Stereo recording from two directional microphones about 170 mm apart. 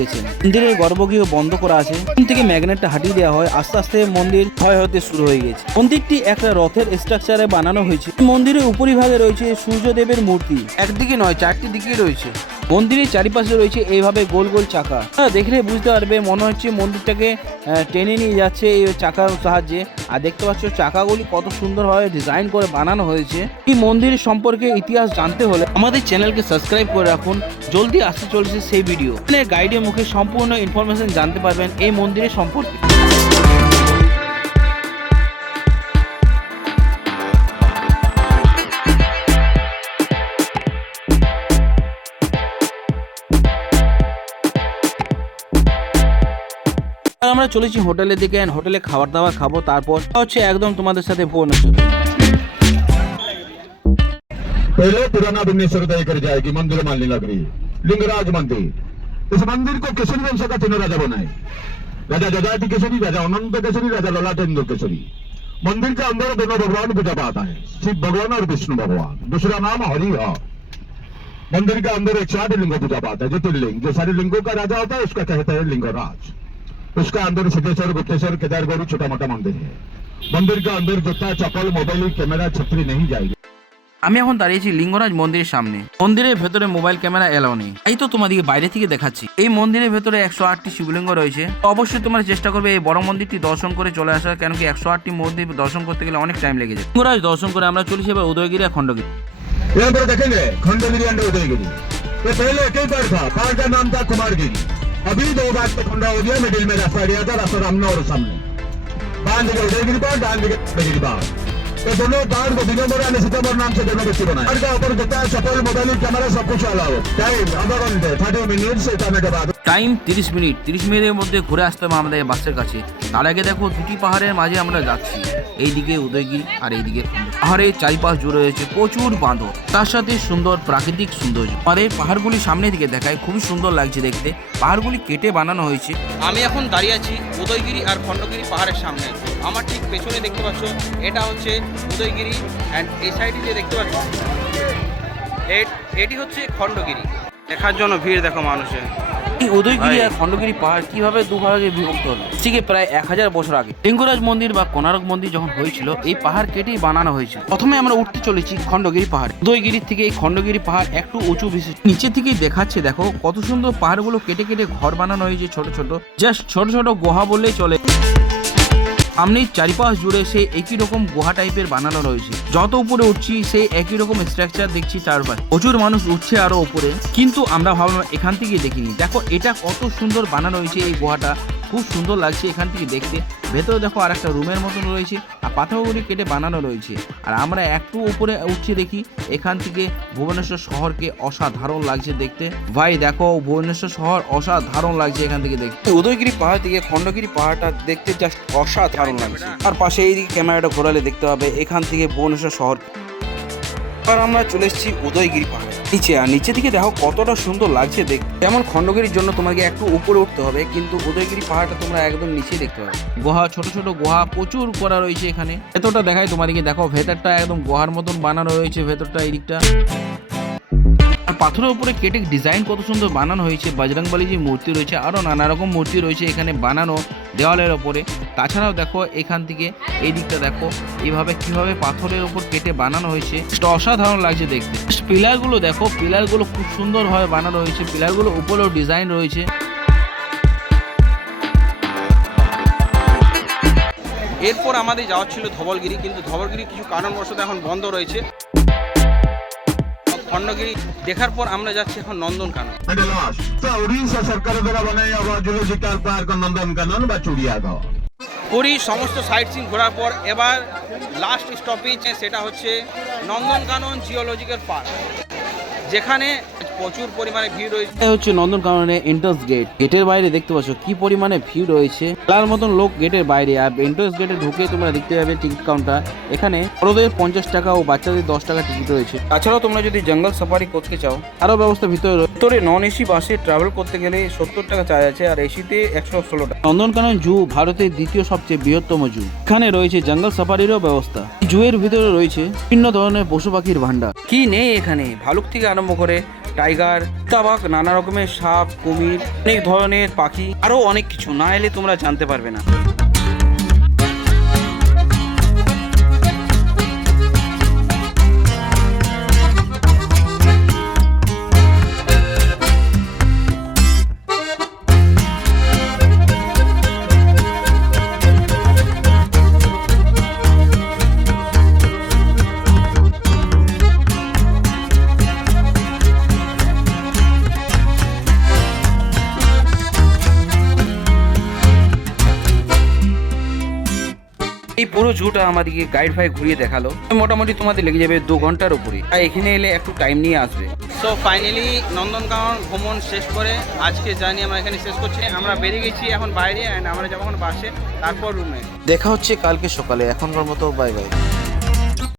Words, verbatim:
মন্দিরের গর্ভগৃহ বন্ধ করা আছে। থেকে ম্যাগনেটটা হাঁটিয়ে দেওয়া হয়, আস্তে আস্তে মন্দির ক্ষয় হতে শুরু হয়ে গেছে। মন্দিরটি একটা রথের স্ট্রাকচারে বানানো হয়েছে। মন্দিরের উপরিভাগে রয়েছে সূর্যদেবের মূর্তি, একদিকে নয় চারটি দিকে রয়েছে। মন্দিরের চারিপাশে রয়েছে এইভাবে গোল গোল চাকা। দেখলে বুঝতে পারবে মনে হচ্ছে মন্দিরটাকে টেনে নিয়ে যাচ্ছে এই চাকার সাহায্যে। আর দেখতে পাচ্ছ চাকাগুলি কত সুন্দরভাবে ডিজাইন করে বানানো হয়েছে। এই মন্দির সম্পর্কে ইতিহাস জানতে হলে আমাদের চ্যানেলকে সাবস্ক্রাইব করে রাখুন, জলদি আসতে চলেছে সেই ভিডিও। গাইডের মুখে সম্পূর্ণ ইনফরমেশন জানতে পারবেন এই মন্দিরের সম্পর্কে। আমরা চলেছি হোটেলের দিকে, হোটেলে খাবার দাবার খাবো, তারপর হচ্ছে একদম তোমাদের সাথে ফোন पहले पुराना भुवनेश्वर तय कर जाएगी, मंदिर मानने लग रही है। लिंगराज मंदिर, इस मंदिर को केसरी वंश का तीनों राजा बनाए, राजा जजाति केसरी, राजा अनंत केसरी, राजा ललाटेन्द्र केसरी। मंदिर के अंदर दोनों भगवान पूजा पाता है, शिव भगवान और विष्णु भगवान, दूसरा नाम हरि है। मंदिर के अंदर एक साठ लिंग पूजा पाता है, ज्योतिर्लिंग, जो सारे लिंगों का राजा होता है उसका कहते हैं लिंगराज। उसका अंदर सिद्धेश्वर, गुप्तेश्वर, केदार गौरी छोटा मोटा मंदिर है। मंदिर के अंदर जूता, चप्पल, मोबाइल, कैमरा, छतरी नहीं जाएगी। আমি এখন দাঁড়িয়েছি লিঙ্গরাজ মন্দিরের সামনে। মন্দিরের ভেতরে মোবাইল ক্যামেরা এলাও নেই, তাই তো তোমাদেরকে বাইরে থেকে দেখাচ্ছি। এই মন্দিরের ভেতরে একশো আটটি শিবলিঙ্গ রয়েছে। অবশ্যই তোমরা চেষ্টা করবে এই বড় মন্দিরটি দর্শন করে চলে আসার, কেন কি একশো আটটি মন্দির দর্শন করতে গেলে অনেক টাইম লেগে যায়। লিঙ্গরাজ দর্শন করে আমরা চলেছি এবার উদয়গিরি আর খণ্ডগিরি। এরপরে देखेंगे खंडगिरी और उदयगिरी। ये पहले एक ही बार था, पार का नाम था कुमारगिरी। अभी दो बार तो खंडा हो गया, मिडिल में रास्ता दिया था, रास्ता सामने और सामने बांध के उदयगिरी पार, बांध के खंडगिरी पार। तो दोनों पहाड़ को दिनों में सितंबर नाम से दोनों बच्चे बनाए। का ऊपर देता है चप्पल, मोबाइल, कैमरा सब कुछ अलाउ। टाइम आधा घंटे थर्टी मिनट से जाने के बाद টাইম তিরিশ মিনিট তিরিশ মিনিটের মধ্যে ঘুরে আসতে হবে আমাদের বাসের কাছে। তার আগে দেখো দুটি পাহাড়ের মাঝে আমরা যাচ্ছি, এইদিকে উদয়গিরি আর এইদিকে খণ্ডগিরি। পাহাড়ের চারিপাশ জুড়ে রয়েছে প্রচুর বাঁধর, তার সাথে সুন্দর প্রাকৃতিক সৌন্দর্য। আর এই পাহাড়গুলি সামনে দিকে দেখায়, খুবই সুন্দর লাগছে দেখতে। পাহাড়গুলি কেটে বানানো হয়েছে। আমি এখন দাঁড়িয়ে আছি উদয়গিরি আর খণ্ডগিরি পাহাড়ের সামনে। আমার ঠিক পেছনে দেখতে পাচ্ছ এটা হচ্ছে উদয়গিরি, অ্যান্ড এই সাইডে যে দেখতে পাচ্ছ এটি হচ্ছে খণ্ডগিরি। দেখার জন্য ভিড় দেখো মানুষের। উদয়গিরি আর খণ্ডগিরি পাহাড় কিভাবে দুভাগে বিভক্ত হলো? ঠিক প্রায় এক হাজার বছর আগে লিঙ্গরাজ মন্দির বা কোণার্ক মন্দির যখন হয়েছিল, এই পাহাড় কেটেই বানানো হয়েছিল। প্রথমে আমরা উঠতে চলেছি খণ্ডগিরি পাহাড়। উদয়গিরি থেকে এই খণ্ডগিরি পাহাড় একটু উঁচু বিশিষ্ট। নিচে থেকেই দেখাচ্ছে দেখো কত সুন্দর পাহাড়গুলো কেটে কেটে ঘর বানানো হয়েছে ছোট ছোট, জাস্ট ছোট ছোট গুহা বললেই চলে। সামনের চারিপাশ জুড়ে সে একই রকম গুহা টাইপের বানানো রয়েছে। যত উপরে উঠছি সেই একই রকম স্ট্রাকচার দেখছি চারপাশে। প্রচুর মানুষ উঠছে আরো উপরে, কিন্তু আমরা ভাবলাম এখান থেকে দেখিনি। দেখো এটা কত সুন্দর বানানো হয়েছে, এই গুহাটা খুব সুন্দর লাগছে এখান থেকে দেখতে। ভেতরে দেখো আর একটা রুমের মতন রয়েছে, আর পাথরগুলি কেটে বানানো রয়েছে। আর আমরা একটু উপরে উঠে দেখি, এখান থেকে ভুবনেশ্বর শহরকে অসাধারণ লাগছে দেখতে। ভাই দেখো ভুবনেশ্বর শহর অসাধারণ লাগছে এখান থেকে দেখতে। উদয়গিরি পাহাড় থেকে খণ্ডগিরি পাহাড়টা দেখতে জাস্ট অসাধারণ লাগছে। তার পাশে এইদিকে ক্যামেরাটা ঘোরালে দেখতে পাবে এখান থেকে ভুবনেশ্বর শহর। আর আমরা চলে এসেছি উদয়গিরি পাহাড়ে নিচে, আর নিচে থেকে দেখো কতটা সুন্দর লাগছে দেখতে। যেমন খণ্ডগিরির জন্য তোমাকে একটু উপরে উঠতে হবে, কিন্তু উদয়গিরি পাহাড়টা তোমরা একদম নিচে দেখতে পাবে। গুহা, ছোট ছোট গুহা প্রচুর করা রয়েছে এখানে। ভেতরটা দেখায় তোমাদেরকে, দেখো ভেতরটা একদম গুহার মতন বানানো রয়েছে ভেতরটা এই দিকটা। আর পাথরের উপরে কেটে ডিজাইন কত সুন্দর বানানো হয়েছে। বজরংবলী যে মূর্তি রয়েছে, আরও নানা রকম মূর্তি রয়েছে এখানে বানানো দেওয়ালের ওপরে। তাছাড়াও দেখো এখান থেকে এই দিকটা দেখো এইভাবে কিভাবে পাথরের উপর কেটে বানানো হয়েছে, অসাধারণ লাগছে দেখতে। পিলারগুলো দেখো, পিলারগুলো খুব সুন্দরভাবে বানানো হয়েছে, পিলারগুলো উপরেও ডিজাইন রয়েছে। এরপর আমাদের যাওয়া ছিল ধবলগিরি, কিন্তু ধবলগিরি কিছু কারণবশত এখন বন্ধ রয়েছে। খণ্ডগিরি দেখার পর আমরা যাচ্ছি এখন নন্দনকানন। পুরী সমস্ত সাইট সিন ঘোরার পর এবার লাস্ট স্টপেজ সেটা হচ্ছে নন্দনকানন জিওলজিক্যাল পার্ক, যেখানে প্রচুর পরিমাণে ভিড় রয়েছে। এটা হচ্ছে নন্দনকাননের এন্ট্রান্স গেট। গেটের বাইরে দেখতে পাচ্ছ কি পরিমাণে ভিড় রয়েছে, খেলার মতন লোক গেটের বাইরে। আর এন্ট্রান্স গেটে ঢুকে তোমরা দেখতে পাবে টিকিট কাউন্টার। এখানে বড়দের পঞ্চাশ টাকা ও বাচ্চাদের দশ টাকা টিকিট রয়েছে। তাছাড়াও তোমরা যদি জঙ্গল সাফারি করতে চাও আরও ব্যবস্থা ভিতরে ভিতরে নন এসি বাসে ট্রাভেল করতে গেলে সত্তর টাকা চার্জ আছে, আর এসিতে একশো ষোলো টাকা। নন্দনকানন জু ভারতের দ্বিতীয় সবচেয়ে বৃহত্তম জু। এখানে রয়েছে জঙ্গল সাফারিরও ব্যবস্থা। জুয়ের ভিতরে রয়েছে বিভিন্ন ধরনের পশু পাখির ভান্ডার। কি নেই এখানে, ভালুক থেকে আরম্ভ করে টাইগার, চিতাবাঘ, নানা রকমের সাপ, কুমির, অনেক ধরনের পাখি, আরো অনেক কিছু না এলে তোমরা জানতে পারবে না। এই পুরো জুটা আমাদেরকে গাইড ভাই ঘুরিয়ে দেখালো। মোটামুটি তোমাদের লেগে যাবে দু ঘন্টার উপরে, তাই এখানে এলে একটু টাইম নিয়ে আসবে। সো ফাইনালি নন্দনকানন ভ্রমণ শেষ করে আজকে জার্নি আমরা এখানে শেষ করছি। আমরা বেরিয়ে গেছি এখন বাইরে, অ্যান্ড আমরা যাবো এখন বাসে, তারপর রুমে। দেখা হচ্ছে কালকে সকালে। এখনকার মতো বাই বাই।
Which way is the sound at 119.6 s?
20° right (ahead or behind).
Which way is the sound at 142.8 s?
5° left (ahead or behind).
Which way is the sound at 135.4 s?
10° right (ahead or behind).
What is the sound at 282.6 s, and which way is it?
Speech, 25° right (ahead or behind).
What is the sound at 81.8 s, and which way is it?
A man's voice, 25° left (ahead or behind).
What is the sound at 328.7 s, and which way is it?
Music, centre (ahead or behind).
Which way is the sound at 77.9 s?
40° left (ahead or behind).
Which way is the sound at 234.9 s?
35° right (ahead or behind).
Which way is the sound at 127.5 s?
25° right (ahead or behind).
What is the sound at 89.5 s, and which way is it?
Speech, 20° right (ahead or behind).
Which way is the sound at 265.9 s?
Centre (ahead or behind).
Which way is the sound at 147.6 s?
Centre (ahead or behind).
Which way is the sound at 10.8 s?
25° right (ahead or behind).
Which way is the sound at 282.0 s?
30° right (ahead or behind).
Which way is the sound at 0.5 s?
45° right (ahead or behind).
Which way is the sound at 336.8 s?
30° right (ahead or behind).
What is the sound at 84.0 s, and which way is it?
Speech, 15° right (ahead or behind).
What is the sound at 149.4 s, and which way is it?
A man's voice, 45° right (ahead or behind).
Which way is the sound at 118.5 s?
Centre (ahead or behind).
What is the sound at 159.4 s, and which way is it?
A man's voice, 35° right (ahead or behind).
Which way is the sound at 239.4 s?
Centre (ahead or behind).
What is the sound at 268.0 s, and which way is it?
Speech, 35° right (ahead or behind).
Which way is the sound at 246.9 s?
5° left (ahead or behind).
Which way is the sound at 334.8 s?
50° right (ahead or behind).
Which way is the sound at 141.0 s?
Centre (ahead or behind).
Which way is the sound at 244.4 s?
Centre (ahead or behind).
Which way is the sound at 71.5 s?
35° left (ahead or behind).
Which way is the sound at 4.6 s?
55° right (ahead or behind).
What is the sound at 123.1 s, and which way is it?
Speech, 20° right (ahead or behind).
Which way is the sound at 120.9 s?
25° right (ahead or behind).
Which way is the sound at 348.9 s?
30° right (ahead or behind).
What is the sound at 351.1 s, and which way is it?
Music, centre (ahead or behind).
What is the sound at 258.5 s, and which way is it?
Speech, centre (ahead or behind).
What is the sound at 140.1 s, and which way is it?
Speech, centre (ahead or behind).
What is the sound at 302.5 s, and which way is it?
Music, centre (ahead or behind).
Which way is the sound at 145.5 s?
10° left (ahead or behind).